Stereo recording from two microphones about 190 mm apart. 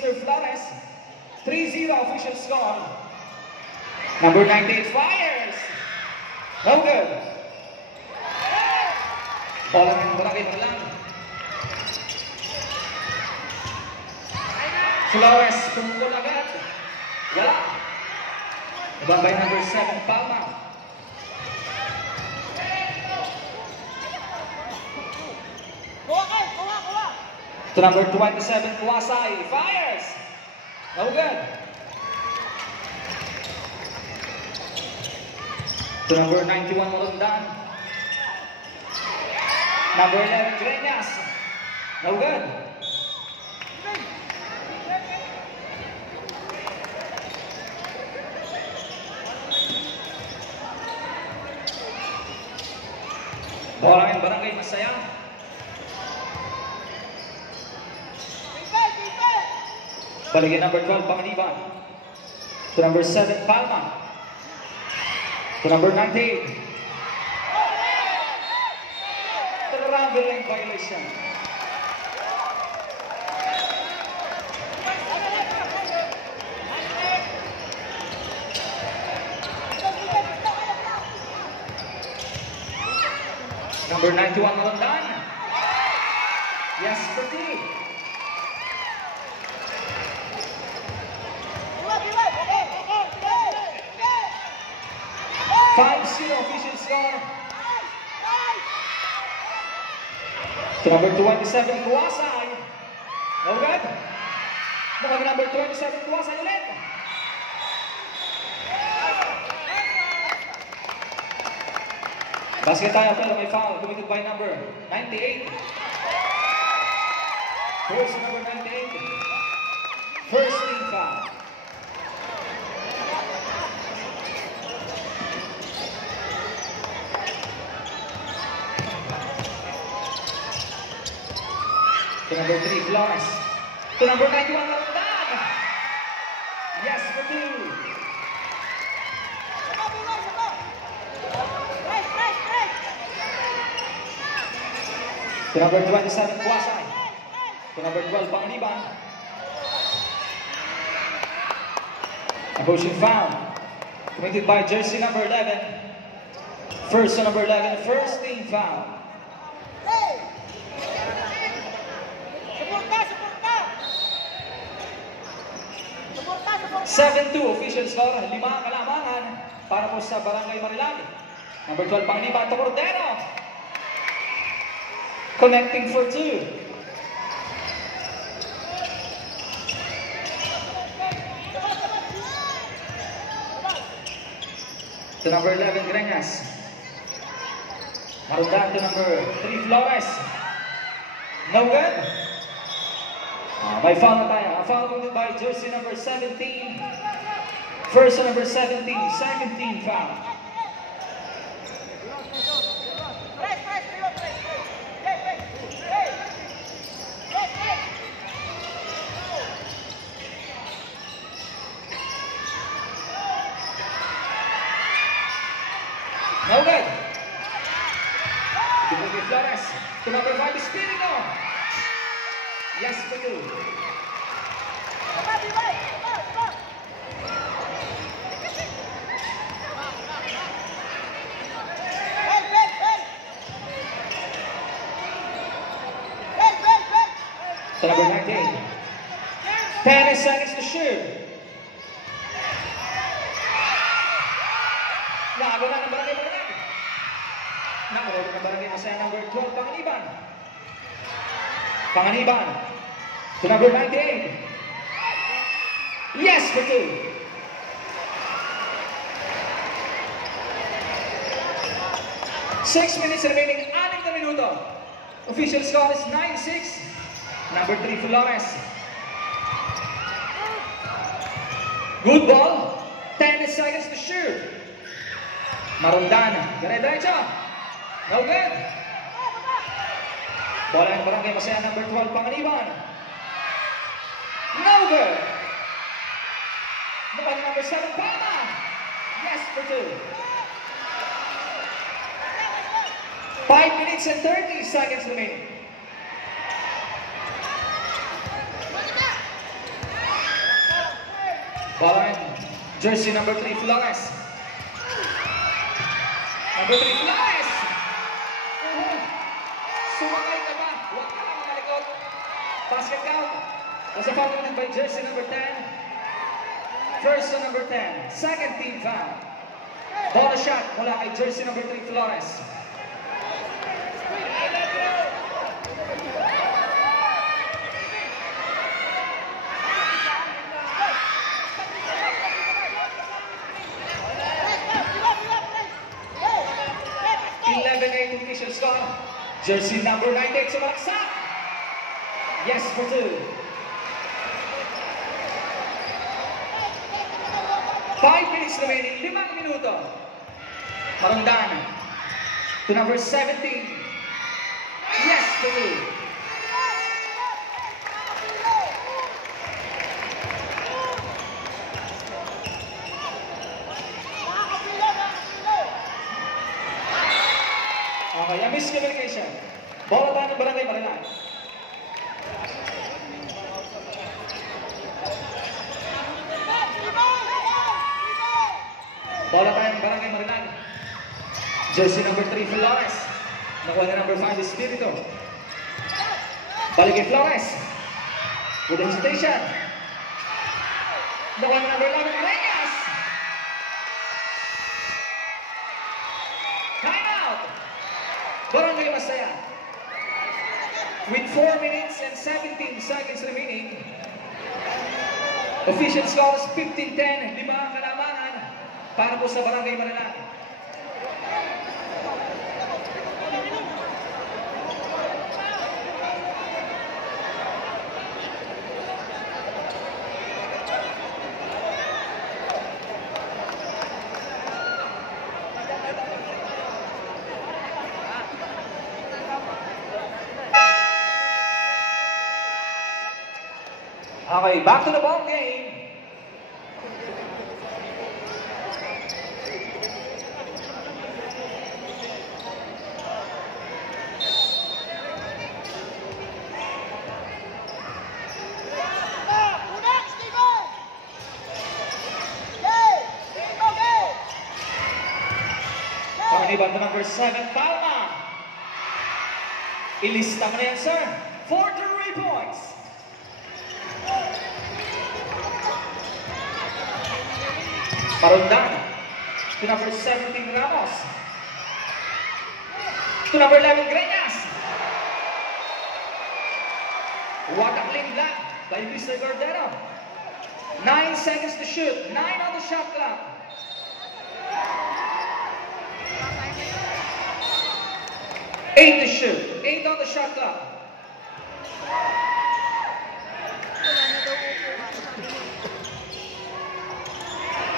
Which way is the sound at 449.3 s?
40° left (ahead or behind).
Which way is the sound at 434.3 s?
15° left (ahead or behind).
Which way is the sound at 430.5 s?
15° left (ahead or behind).